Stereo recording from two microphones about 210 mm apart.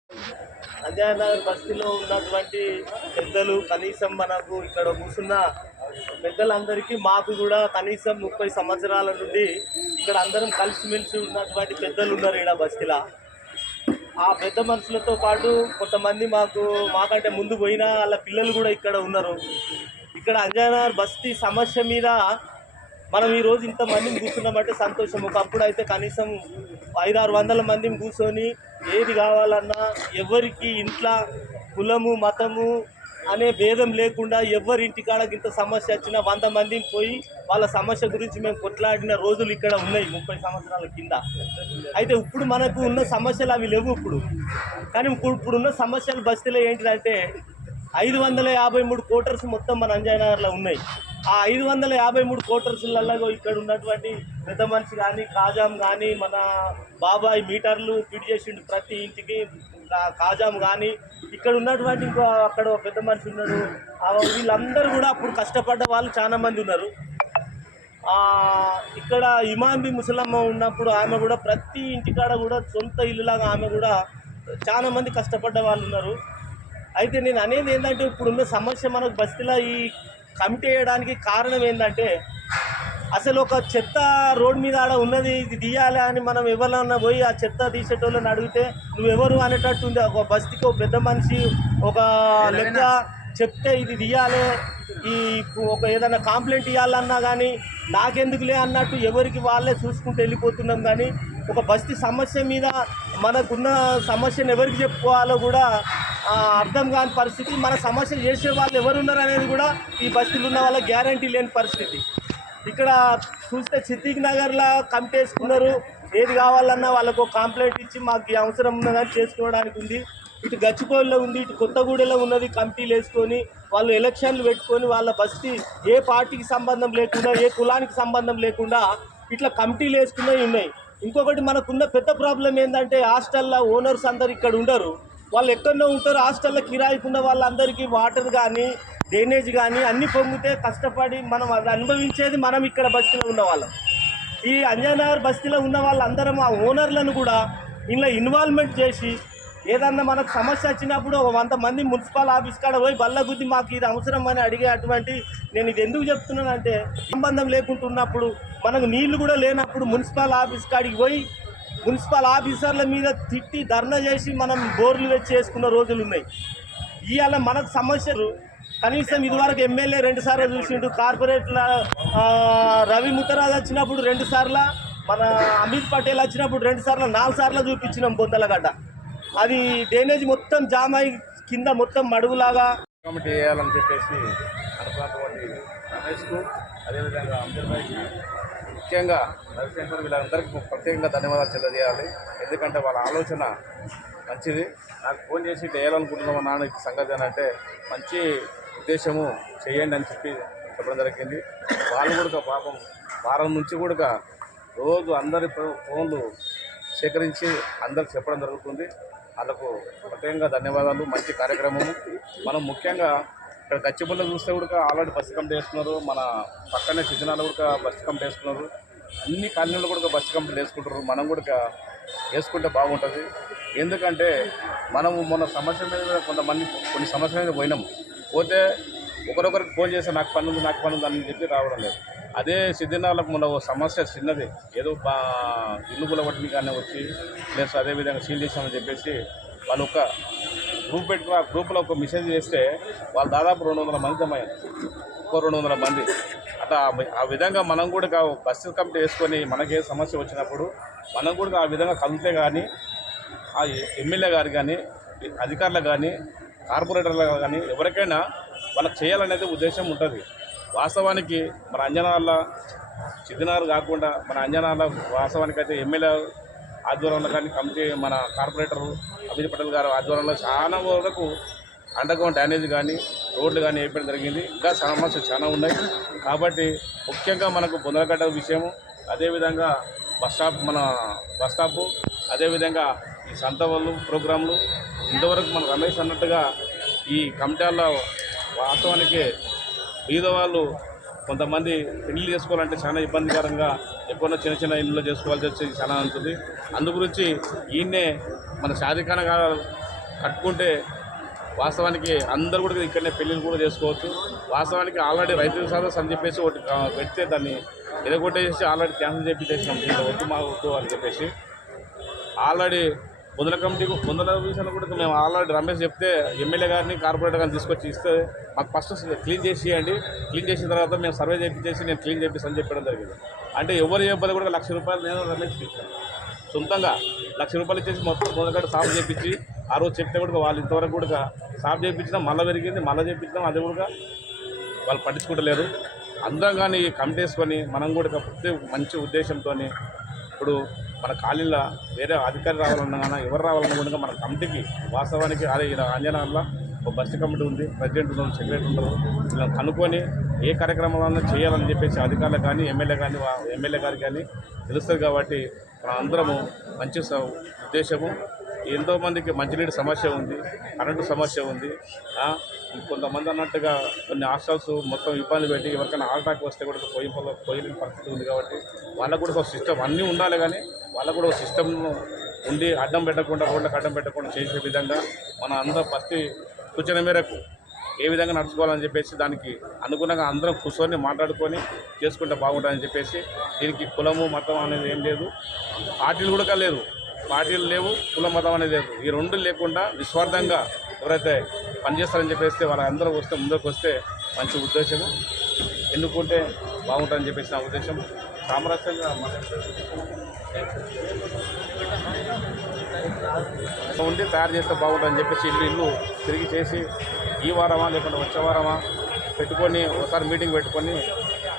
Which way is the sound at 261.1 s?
Centre (ahead or behind).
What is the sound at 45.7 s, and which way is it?
A man's voice, 25° left (ahead or behind).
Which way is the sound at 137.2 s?
25° left (ahead or behind).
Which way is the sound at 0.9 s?
30° left (ahead or behind).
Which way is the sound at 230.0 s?
25° left (ahead or behind).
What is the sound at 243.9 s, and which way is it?
A man's voice, 35° left (ahead or behind).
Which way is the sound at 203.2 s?
25° left (ahead or behind).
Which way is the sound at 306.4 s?
30° left (ahead or behind).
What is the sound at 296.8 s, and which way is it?
A man's voice, 5° left (ahead or behind).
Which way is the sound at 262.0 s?
30° left (ahead or behind).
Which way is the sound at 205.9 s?
25° left (ahead or behind).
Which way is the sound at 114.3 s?
25° left (ahead or behind).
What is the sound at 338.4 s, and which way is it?
Speech, centre (ahead or behind).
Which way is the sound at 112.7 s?
25° left (ahead or behind).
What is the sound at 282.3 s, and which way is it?
A man's voice, 5° left (ahead or behind).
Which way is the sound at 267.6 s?
30° left (ahead or behind).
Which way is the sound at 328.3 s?
30° left (ahead or behind).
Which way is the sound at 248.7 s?
20° left (ahead or behind).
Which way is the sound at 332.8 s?
35° left (ahead or behind).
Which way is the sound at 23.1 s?
25° left (ahead or behind).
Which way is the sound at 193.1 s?
25° left (ahead or behind).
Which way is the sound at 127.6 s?
30° left (ahead or behind).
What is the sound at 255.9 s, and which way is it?
A man's voice, 30° left (ahead or behind).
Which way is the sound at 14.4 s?
25° left (ahead or behind).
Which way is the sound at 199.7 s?
20° left (ahead or behind).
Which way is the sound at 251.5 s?
30° left (ahead or behind).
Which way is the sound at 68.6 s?
25° left (ahead or behind).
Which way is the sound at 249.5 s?
30° left (ahead or behind).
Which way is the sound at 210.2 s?
25° left (ahead or behind).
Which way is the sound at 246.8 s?
25° left (ahead or behind).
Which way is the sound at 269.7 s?
20° left (ahead or behind).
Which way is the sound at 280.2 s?
30° left (ahead or behind).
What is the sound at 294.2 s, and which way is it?
A man's voice, centre (ahead or behind).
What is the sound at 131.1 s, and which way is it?
A man's voice, 30° left (ahead or behind).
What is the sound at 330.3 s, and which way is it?
A man's voice, 30° left (ahead or behind).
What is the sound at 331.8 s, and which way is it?
Speech, 5° left (ahead or behind).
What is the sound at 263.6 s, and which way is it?
A man's voice, 30° left (ahead or behind).